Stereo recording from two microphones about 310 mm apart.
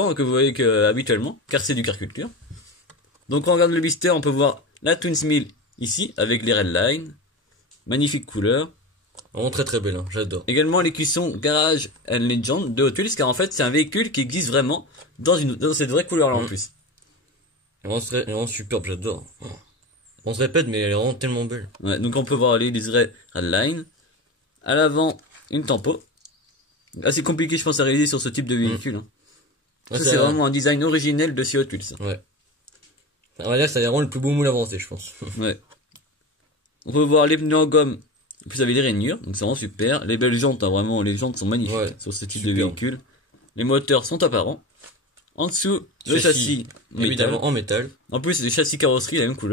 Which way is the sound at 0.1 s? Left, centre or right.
Left.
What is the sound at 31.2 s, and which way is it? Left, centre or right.
Speech, left.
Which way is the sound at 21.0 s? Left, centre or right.
Right.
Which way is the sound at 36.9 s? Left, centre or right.
Left.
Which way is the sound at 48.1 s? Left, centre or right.
Left.